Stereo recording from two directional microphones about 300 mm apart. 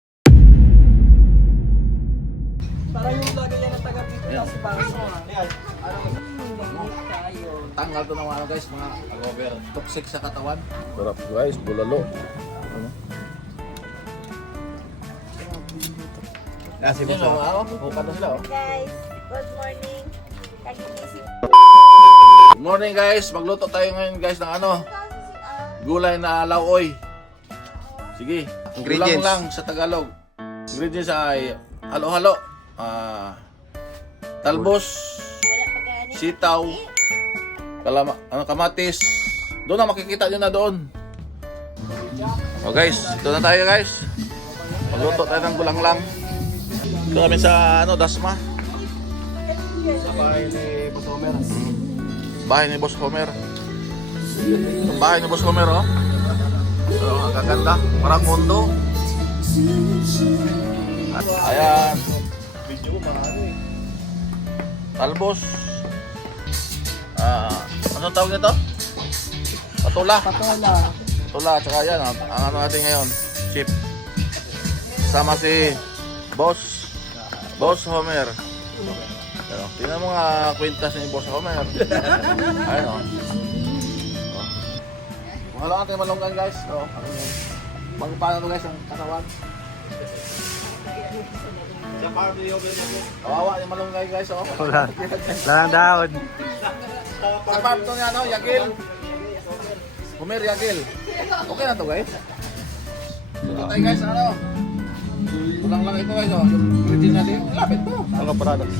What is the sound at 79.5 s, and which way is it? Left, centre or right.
Speech, centre.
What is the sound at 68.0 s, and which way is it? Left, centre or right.
Speech, centre.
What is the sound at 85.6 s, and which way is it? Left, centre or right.
Speech, centre.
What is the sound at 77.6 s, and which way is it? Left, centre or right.
Speech, centre.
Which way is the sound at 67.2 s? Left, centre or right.
Centre.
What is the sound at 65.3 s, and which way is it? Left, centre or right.
Music, centre.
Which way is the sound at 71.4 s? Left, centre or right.
Centre.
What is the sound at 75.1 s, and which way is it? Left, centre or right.
Speech, centre.